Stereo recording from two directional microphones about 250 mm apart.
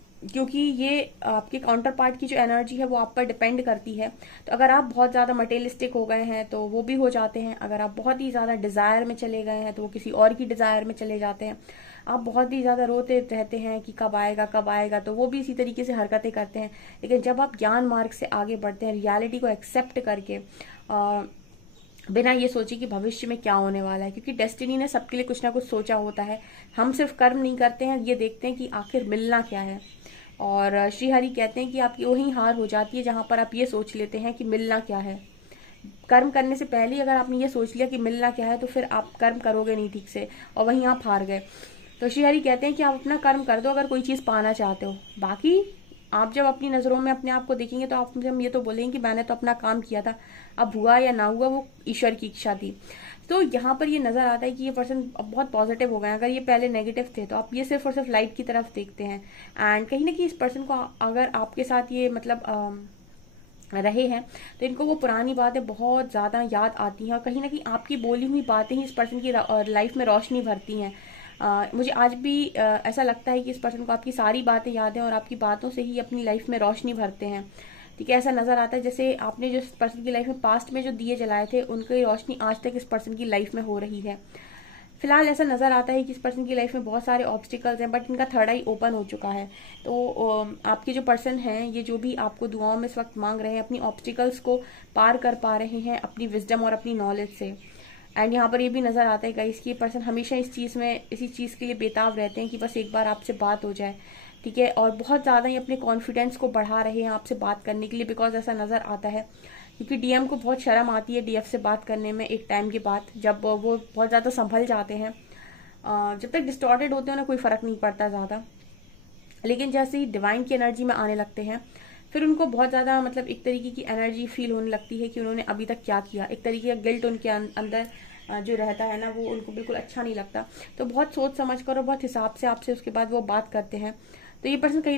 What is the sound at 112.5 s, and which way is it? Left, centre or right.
A woman's voice, left.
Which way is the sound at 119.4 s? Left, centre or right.
Left.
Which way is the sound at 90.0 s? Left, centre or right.
Left.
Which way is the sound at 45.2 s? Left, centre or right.
Left.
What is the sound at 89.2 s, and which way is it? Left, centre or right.
Speech, left.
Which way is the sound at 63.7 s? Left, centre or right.
Left.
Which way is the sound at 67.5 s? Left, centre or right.
Left.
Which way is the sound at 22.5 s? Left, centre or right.
Left.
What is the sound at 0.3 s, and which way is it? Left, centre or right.
Speech, left.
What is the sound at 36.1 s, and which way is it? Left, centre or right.
A woman's voice, left.